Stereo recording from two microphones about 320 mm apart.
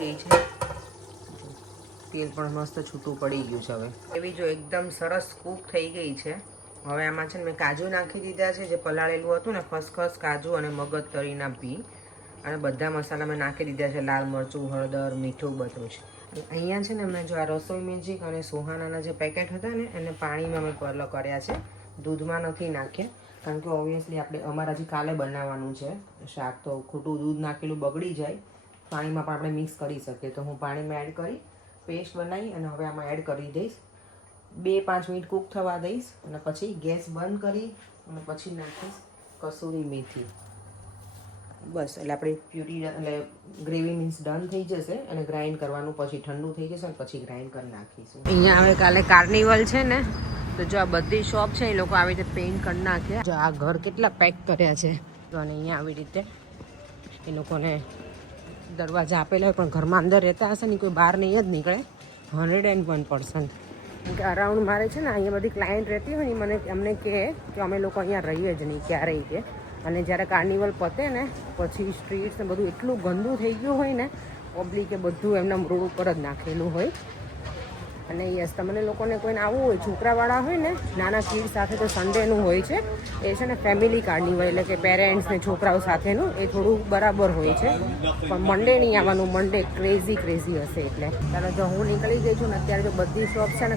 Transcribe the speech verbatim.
એ છે તેલ પણ મસ્ત છૂટું પડી ગયું છે. હવે એવી જો એકદમ સરસ કૂક થઈ ગઈ છે. હવે આમાં છે ને મેં કાજુ નાખી દીધા છે, જે પલાળેલું હતું ને, ખસખસ, કાજુ અને મગજ તરીના બી, અને બધા મસાલા મેં નાખી દીધા છે. લાલ મરચું, હળદર, મીઠું બધું છે. અહીંયા છે ને મેં જો આ રસોઈ મેજિક અને સોહાનાના જે પેકેટ હતા ને એને પાણીમાં મેં પરલો કર્યા છે, દૂધમાં નથી નાખ્યા, કારણ કે ઓબ્વિયસલી આપણે અમારા હજી કાલે બનાવવાનું છે શાક, તો ખોટું દૂધ નાખેલું બગડી જાય. પાણીમાં પણ આપણે મિક્સ કરી શકીએ, તો હું પાણીમાં એડ કરી પેસ્ટ બનાવી અને હવે આમાં એડ કરી દઈશ. બે પાંચ મિનિટ કૂક થવા દઈશ અને પછી ગેસ બંધ કરી અને પછી નાખીશ કસૂરી મેથી. બસ એટલે આપણી પ્યુરી એટલે ગ્રેવી મીન્સ ડન થઈ જશે અને ગ્રાઇન્ડ કરવાનું પછી ઠંડુ થઈ જશે અને પછી ગ્રાઇન્ડ કરી નાખીશું. અહીંયા હવે કાલે કાર્નિવલ છે ને, તો જો આ બધી શોપ છે એ લોકો આવી રીતે પેઇન્ટ કરી નાખ્યા. જો આ ઘર કેટલા પેક કર્યા છે, અને અહીંયા આવી રીતે એ લોકોને દરવાજા આપેલા હોય, પણ ઘરમાં અંદર રહેતા હશે ને, કોઈ બહાર નહીં જ નીકળે. હંડ્રેડ એન્ડ વન પર્સન્ટ કે અરાઉન્ડ મારે છે ને અહીંયા બધી ક્લાયન્ટ રહેતી હોય ને, મને અમને કહે કે અમે લોકો અહીંયા રહીએ જ નહીં ક્યારેય કે, અને જ્યારે કાર્નિવલ પતે ને પછી સ્ટ્રીટ્સ ને બધું એટલું ગંદુ થઈ ગયું હોય ને, પબ્લિકે બધું એમના રોડ ઉપર જ નાખેલું હોય. અને યસ, તમને લોકોને કોઈને આવવું હોય, છોકરાવાળા હોય ને, નાના કિડ સાથે, તો સન્ડેનું હોય છે એ છે ને ફેમિલી કાર્નિવલ, એટલે કે પેરેન્ટ્સ ને છોકરાઓ સાથેનું, એ થોડું બરાબર હોય છે. પણ મંડે નહીં આવવાનું, મંડે ક્રેઝી ક્રેઝી હશે. એટલે ત્યારે જો હું નીકળી ગઈ છું ને, અત્યારે જો બધી શોપ છે ને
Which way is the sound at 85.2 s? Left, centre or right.
Centre.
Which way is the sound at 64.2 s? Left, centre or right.
Centre.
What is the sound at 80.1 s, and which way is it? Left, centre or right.
Speech, centre.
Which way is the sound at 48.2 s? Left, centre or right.
Centre.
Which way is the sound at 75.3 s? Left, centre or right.
Centre.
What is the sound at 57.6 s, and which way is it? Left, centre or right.
Speech, centre.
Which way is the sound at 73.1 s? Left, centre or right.
Centre.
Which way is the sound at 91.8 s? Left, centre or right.
Centre.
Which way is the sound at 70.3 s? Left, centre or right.
Centre.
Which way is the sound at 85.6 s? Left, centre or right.
Centre.